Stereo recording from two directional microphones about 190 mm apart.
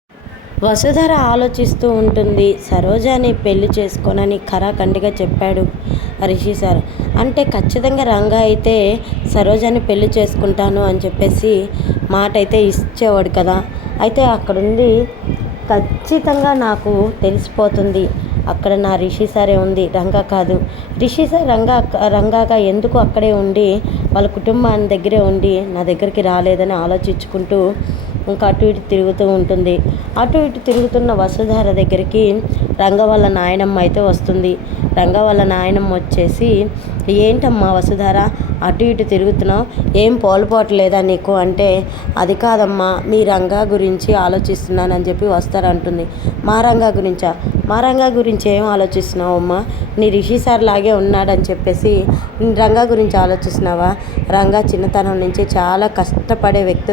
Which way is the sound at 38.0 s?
40° left (ahead or behind).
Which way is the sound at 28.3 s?
30° left (ahead or behind).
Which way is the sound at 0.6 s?
45° left (ahead or behind).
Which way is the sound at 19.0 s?
30° left (ahead or behind).